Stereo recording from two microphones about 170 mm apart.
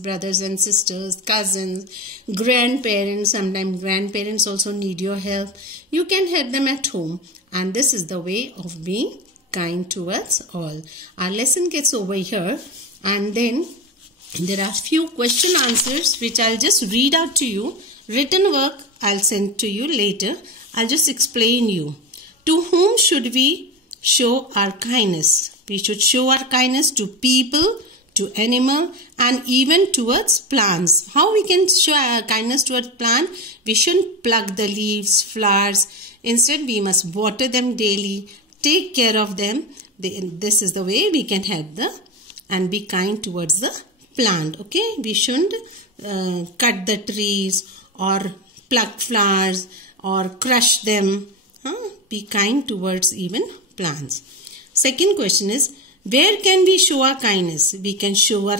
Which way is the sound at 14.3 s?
35° right (ahead or behind).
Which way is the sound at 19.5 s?
55° right (ahead or behind).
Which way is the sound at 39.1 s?
60° right (ahead or behind).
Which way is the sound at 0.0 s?
65° right (ahead or behind).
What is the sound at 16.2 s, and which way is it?
Speech, 60° right (ahead or behind).